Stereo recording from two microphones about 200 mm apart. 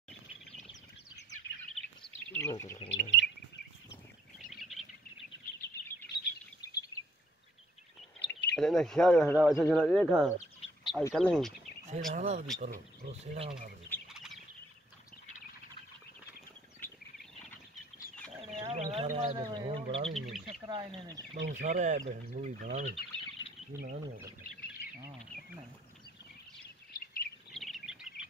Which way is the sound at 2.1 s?
10° left (ahead or behind).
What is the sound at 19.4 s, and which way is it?
Wild animals, 20° right (ahead or behind).